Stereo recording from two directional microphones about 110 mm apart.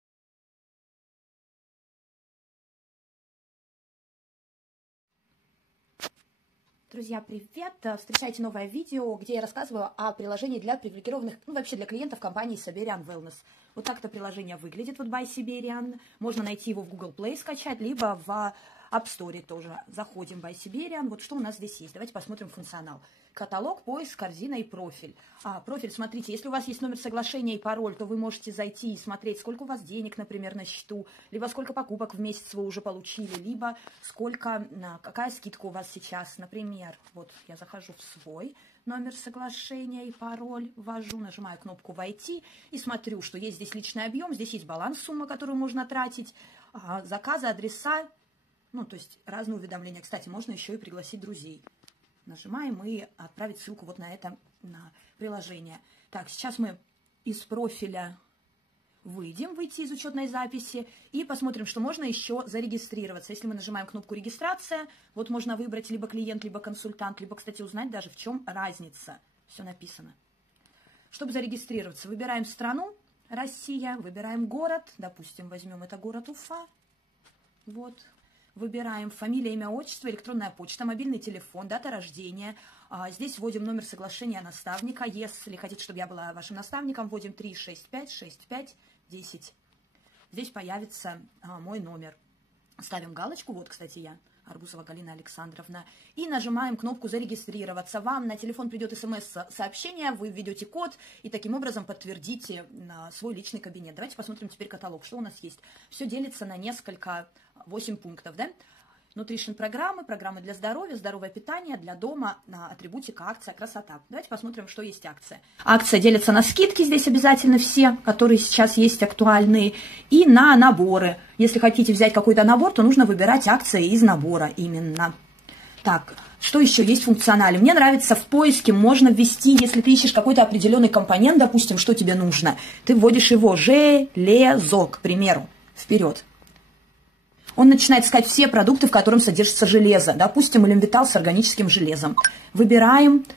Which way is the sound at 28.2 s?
20° right (ahead or behind).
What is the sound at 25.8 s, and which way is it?
Speech, 15° right (ahead or behind).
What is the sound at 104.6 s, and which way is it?
A woman's voice, 20° right (ahead or behind).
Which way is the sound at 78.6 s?
15° right (ahead or behind).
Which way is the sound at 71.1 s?
15° right (ahead or behind).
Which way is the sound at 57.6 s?
15° right (ahead or behind).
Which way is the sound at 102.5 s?
40° right (ahead or behind).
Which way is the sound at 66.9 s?
15° right (ahead or behind).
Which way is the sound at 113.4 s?
30° right (ahead or behind).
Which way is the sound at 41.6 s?
10° right (ahead or behind).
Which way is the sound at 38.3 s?
30° right (ahead or behind).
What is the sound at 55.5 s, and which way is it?
Speech, 20° right (ahead or behind).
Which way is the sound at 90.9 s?
30° right (ahead or behind).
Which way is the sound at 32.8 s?
15° right (ahead or behind).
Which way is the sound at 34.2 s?
35° right (ahead or behind).